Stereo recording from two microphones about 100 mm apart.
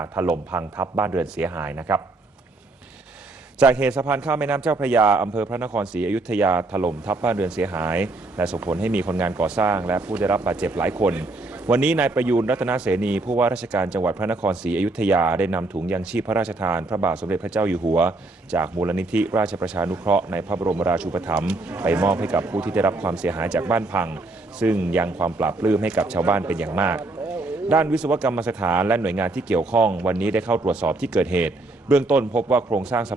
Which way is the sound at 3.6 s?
10° right (ahead or behind).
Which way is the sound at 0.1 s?
15° right (ahead or behind).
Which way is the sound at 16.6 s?
15° right (ahead or behind).